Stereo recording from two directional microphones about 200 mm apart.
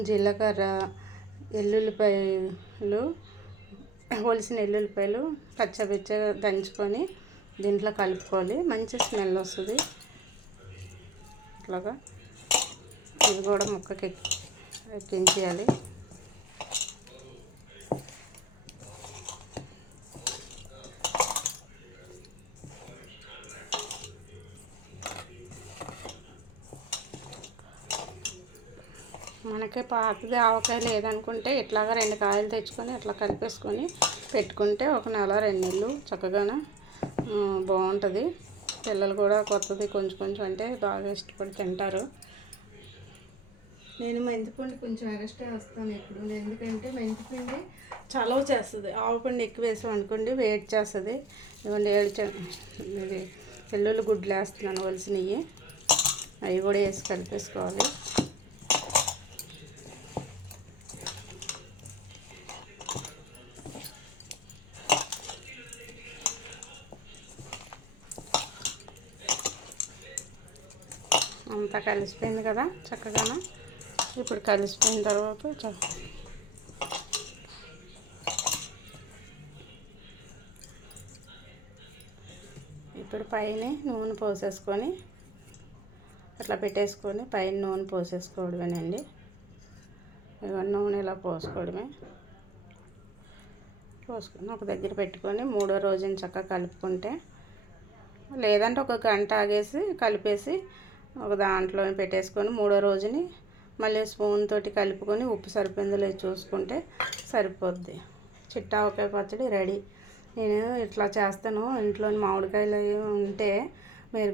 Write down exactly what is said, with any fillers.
జీలకర్ర, ఎల్లుల్లిపాయలు, ఒలిసిన ఎల్లుల్లిపాయలు పచ్చబెచ్చగా దంచుకొని దీంట్లో కలుపుకోవాలి. మంచి స్మెల్ వస్తుంది. ఇట్లాగా ఇది కూడా ముక్కకి ఎక్కించేయాలి. మనకి పాతది ఆవకాయ లేదనుకుంటే ఇట్లాగా రెండు కాయలు తెచ్చుకొని అట్లా కలిపేసుకొని పెట్టుకుంటే ఒక నెల రెండు నెలలు చక్కగానే బాగుంటుంది. పిల్లలు కూడా కొత్తది కొంచెం కొంచెం అంటే బాగా ఇష్టపడి తింటారు. నేను మెంతిపిండి కొంచెం ఎక్స్ట్రా వేస్తాను ఇప్పుడు, ఎందుకంటే మెంతిపిండి చలవ చేస్తుంది. ఆవపిండి ఎక్కువ వేసాం అనుకోండి వేడి చేస్తుంది. ఇవ్వండి ఏడు ఇది వెల్లుల్లి గుడ్లు వేస్తున్నాను వలసినవి, అవి కూడా వేసి కలిపేసుకోవాలి. అంతా కలిసిపోయింది కదా చక్కగా. ఇప్పుడు కలిసిపోయిన తర్వాత ఇప్పుడు పైన నూనె పోసేసుకొని అట్లా పెట్టేసుకొని పైన నూనె పోసేసుకోవడమేనండి. ఇవన్నీ నూనె ఇలా పోసుకోవడమే. పోసుకొని ఒక దగ్గర పెట్టుకొని మూడో రోజున చక్కగా కలుపుకుంటే, లేదంటే ఒక గంట ఆగేసి కలిపేసి ఒక దాంట్లో పెట్టేసుకొని మూడో రోజుని మళ్ళీ స్పూన్ తోటి కలుపుకొని ఉప్పు సరిపోయిందో లేదో చూసుకుంటే సరిపోద్ది. చిట్టావకాయ పచ్చడి రెడీ. నేను ఇట్లా చేస్తాను. ఇంట్లో మామిడికాయలు ఉంటే మీరు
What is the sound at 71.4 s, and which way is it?
A woman's voice, 20° right (ahead or behind).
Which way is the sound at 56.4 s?
25° right (ahead or behind).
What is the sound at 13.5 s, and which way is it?
A woman's voice, 15° right (ahead or behind).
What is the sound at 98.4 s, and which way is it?
A woman's voice, 10° right (ahead or behind).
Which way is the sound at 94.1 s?
15° right (ahead or behind).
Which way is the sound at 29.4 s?
25° right (ahead or behind).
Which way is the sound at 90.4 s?
10° right (ahead or behind).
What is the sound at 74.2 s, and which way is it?
A woman's voice, 20° right (ahead or behind).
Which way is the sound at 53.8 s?
20° right (ahead or behind).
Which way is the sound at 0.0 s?
20° right (ahead or behind).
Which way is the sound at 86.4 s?
15° right (ahead or behind).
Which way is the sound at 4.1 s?
15° right (ahead or behind).